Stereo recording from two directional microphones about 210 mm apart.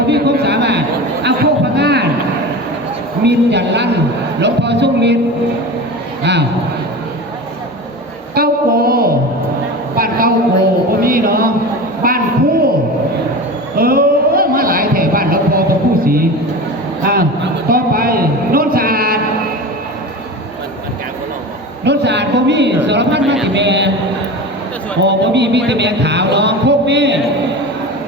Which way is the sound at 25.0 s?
55° right (ahead or behind).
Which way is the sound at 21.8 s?
55° right (ahead or behind).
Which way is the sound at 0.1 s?
50° right (ahead or behind).